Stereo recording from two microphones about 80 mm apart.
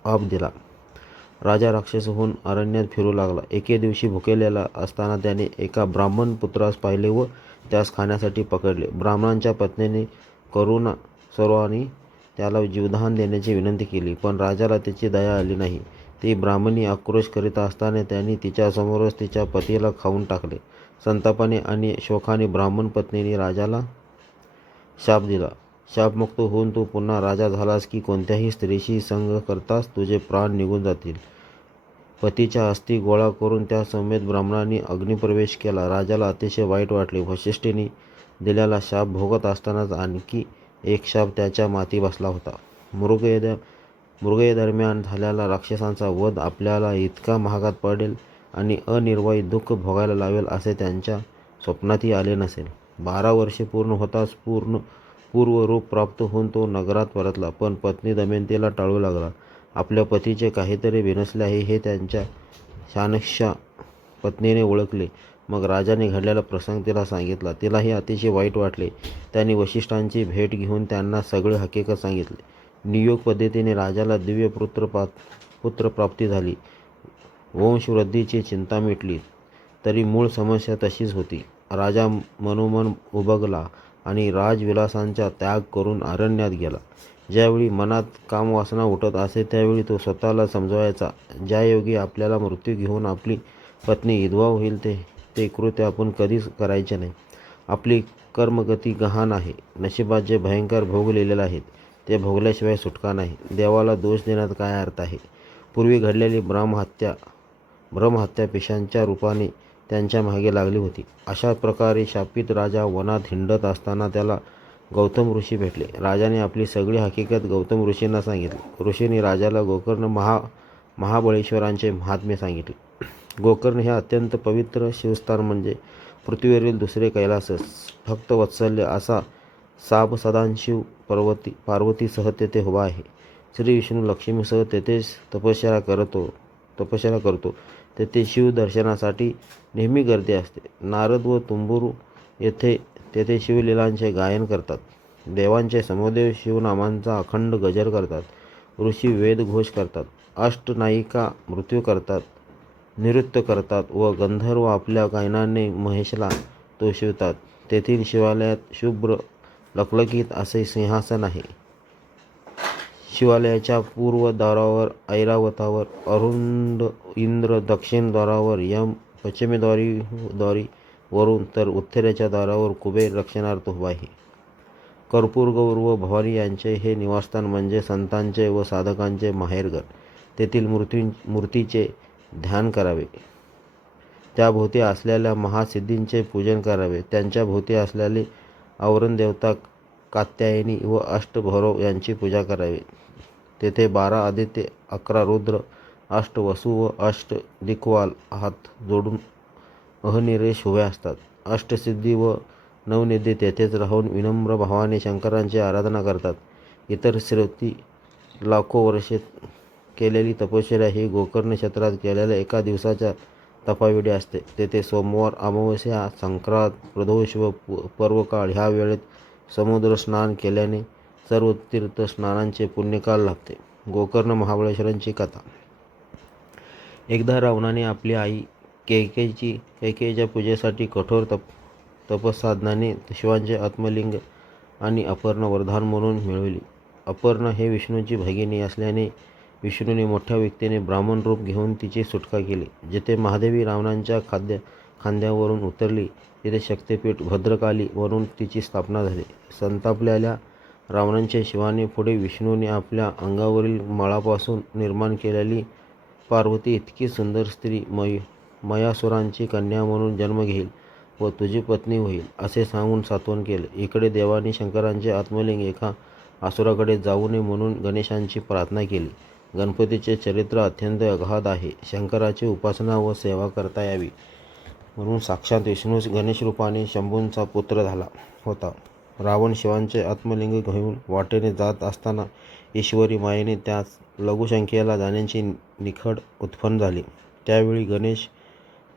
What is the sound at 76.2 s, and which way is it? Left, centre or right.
Speech, left.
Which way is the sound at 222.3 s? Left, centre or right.
Left.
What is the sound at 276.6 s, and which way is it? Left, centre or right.
Speech, left.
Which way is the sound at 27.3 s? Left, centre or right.
Left.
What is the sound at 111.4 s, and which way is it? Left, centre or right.
Speech, left.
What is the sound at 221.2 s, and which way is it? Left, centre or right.
Speech, left.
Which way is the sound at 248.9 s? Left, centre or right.
Centre.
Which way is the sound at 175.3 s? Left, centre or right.
Left.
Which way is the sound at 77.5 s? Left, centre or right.
Left.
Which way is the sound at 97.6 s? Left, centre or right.
Left.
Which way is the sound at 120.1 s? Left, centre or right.
Left.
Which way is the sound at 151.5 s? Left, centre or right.
Left.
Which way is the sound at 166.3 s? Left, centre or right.
Left.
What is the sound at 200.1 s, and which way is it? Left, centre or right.
Speech, left.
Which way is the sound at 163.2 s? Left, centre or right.
Left.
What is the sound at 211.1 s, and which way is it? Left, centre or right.
Speech, left.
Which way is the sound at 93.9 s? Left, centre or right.
Left.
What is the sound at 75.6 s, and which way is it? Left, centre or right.
Speech, left.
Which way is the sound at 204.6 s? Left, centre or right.
Left.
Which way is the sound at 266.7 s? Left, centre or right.
Left.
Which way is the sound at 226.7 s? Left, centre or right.
Left.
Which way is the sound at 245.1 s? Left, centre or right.
Left.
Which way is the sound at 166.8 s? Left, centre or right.
Left.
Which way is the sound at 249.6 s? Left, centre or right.
Left.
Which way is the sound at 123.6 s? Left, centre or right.
Left.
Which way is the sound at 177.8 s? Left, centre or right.
Left.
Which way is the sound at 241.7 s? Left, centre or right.
Left.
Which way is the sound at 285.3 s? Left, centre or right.
Left.